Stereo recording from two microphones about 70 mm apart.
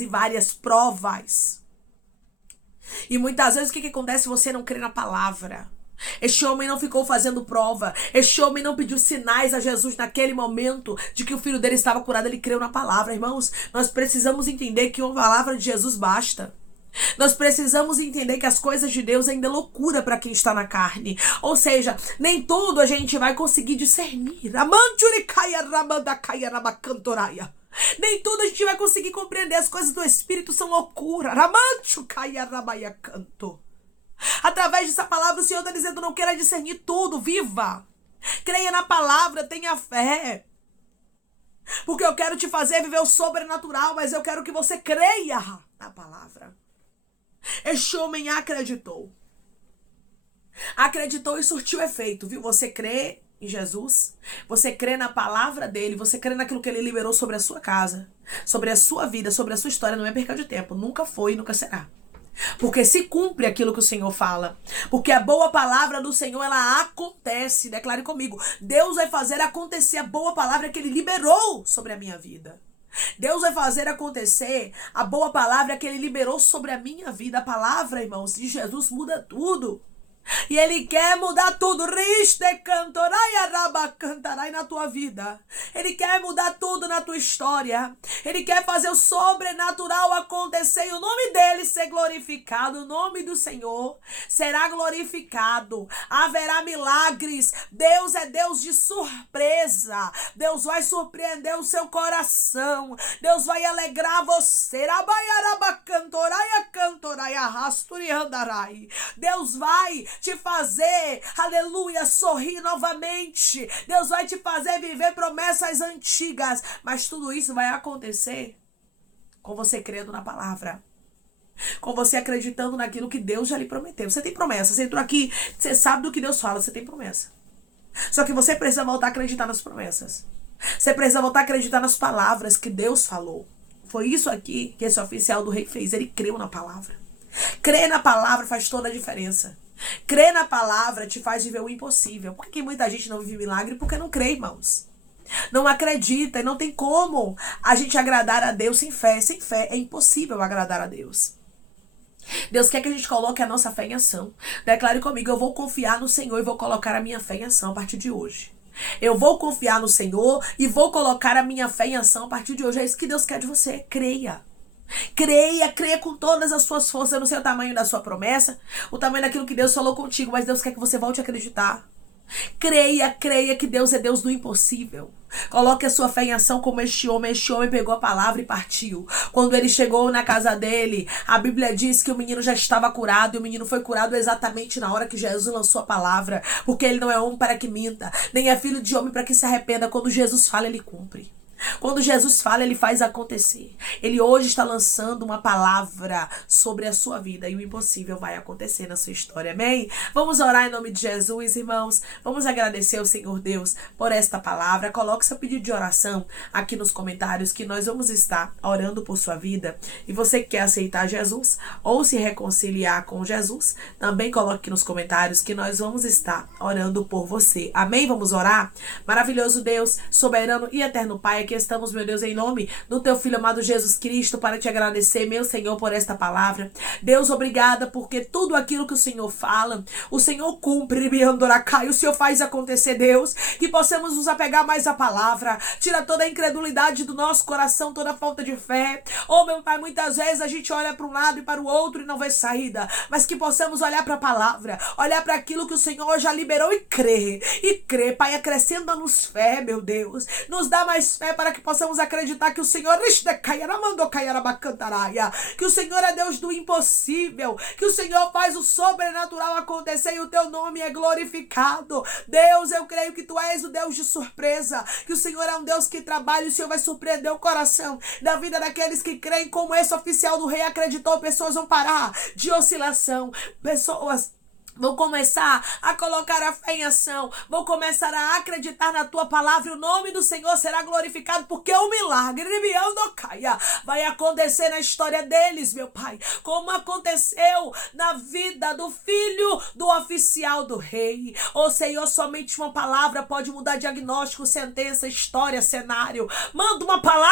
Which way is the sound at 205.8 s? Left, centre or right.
Left.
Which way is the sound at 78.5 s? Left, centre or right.
Left.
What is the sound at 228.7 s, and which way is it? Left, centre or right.
Speech, left.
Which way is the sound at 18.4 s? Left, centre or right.
Left.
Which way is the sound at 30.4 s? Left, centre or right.
Left.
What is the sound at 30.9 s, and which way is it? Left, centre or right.
Speech, centre.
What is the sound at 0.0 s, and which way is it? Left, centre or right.
Speech, left.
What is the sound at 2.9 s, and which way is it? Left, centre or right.
Speech, left.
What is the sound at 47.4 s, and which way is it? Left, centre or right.
A woman's voice, centre.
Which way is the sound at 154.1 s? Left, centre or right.
Centre.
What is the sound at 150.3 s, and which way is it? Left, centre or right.
A woman's voice, left.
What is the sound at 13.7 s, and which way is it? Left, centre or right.
Speech, left.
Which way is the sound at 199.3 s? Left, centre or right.
Left.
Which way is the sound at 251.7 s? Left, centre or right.
Left.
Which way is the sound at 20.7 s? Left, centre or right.
Left.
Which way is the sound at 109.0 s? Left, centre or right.
Left.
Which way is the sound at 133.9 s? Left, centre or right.
Left.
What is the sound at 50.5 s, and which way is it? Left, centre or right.
A woman's voice, left.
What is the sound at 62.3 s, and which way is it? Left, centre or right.
A woman's voice, left.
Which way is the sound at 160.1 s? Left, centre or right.
Left.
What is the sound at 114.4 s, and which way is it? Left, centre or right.
Speech, left.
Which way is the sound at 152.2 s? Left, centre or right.
Centre.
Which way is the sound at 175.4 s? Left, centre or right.
Left.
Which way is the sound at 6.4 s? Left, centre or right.
Left.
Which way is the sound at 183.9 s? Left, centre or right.
Left.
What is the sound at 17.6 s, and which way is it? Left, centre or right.
Speech, left.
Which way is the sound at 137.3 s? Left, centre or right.
Left.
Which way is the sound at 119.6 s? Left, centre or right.
Left.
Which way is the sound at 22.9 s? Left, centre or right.
Left.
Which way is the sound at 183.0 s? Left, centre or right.
Centre.